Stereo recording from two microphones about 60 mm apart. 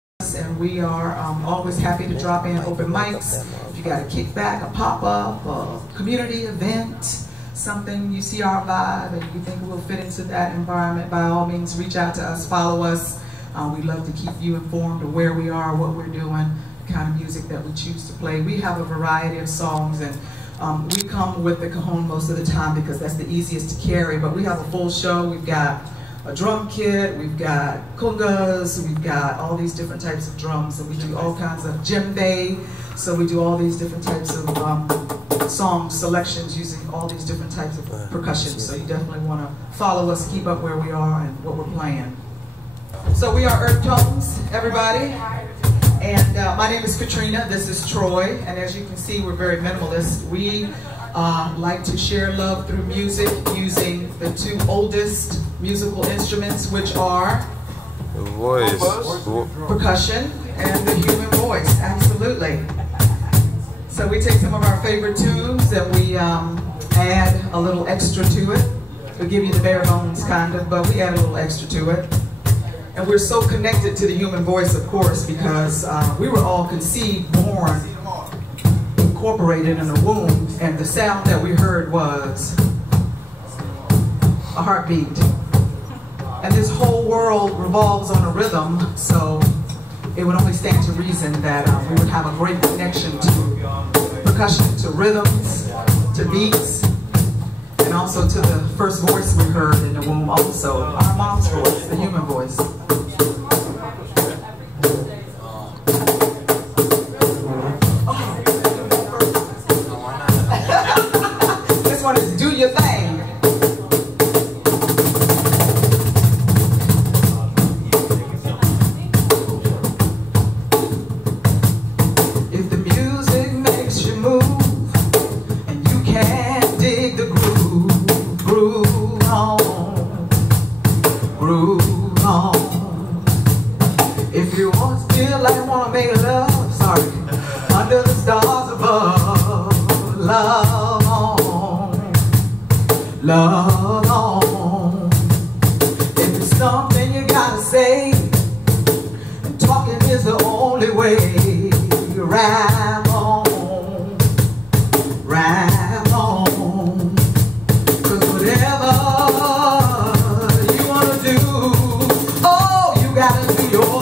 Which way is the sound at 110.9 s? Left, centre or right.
Centre.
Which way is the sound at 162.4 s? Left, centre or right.
Centre.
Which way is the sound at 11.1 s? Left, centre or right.
Centre.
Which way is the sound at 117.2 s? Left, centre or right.
Centre.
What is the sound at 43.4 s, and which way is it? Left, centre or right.
Speech, centre.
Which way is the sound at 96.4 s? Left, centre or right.
Centre.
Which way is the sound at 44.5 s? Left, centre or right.
Right.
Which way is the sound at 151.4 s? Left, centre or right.
Centre.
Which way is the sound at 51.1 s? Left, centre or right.
Right.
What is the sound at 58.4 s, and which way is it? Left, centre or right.
Speech, centre.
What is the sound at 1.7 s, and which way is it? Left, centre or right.
Speech, centre.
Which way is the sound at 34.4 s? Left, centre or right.
Centre.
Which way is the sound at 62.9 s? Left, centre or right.
Centre.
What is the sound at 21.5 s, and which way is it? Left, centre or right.
Speech, centre.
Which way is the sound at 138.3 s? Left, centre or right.
Right.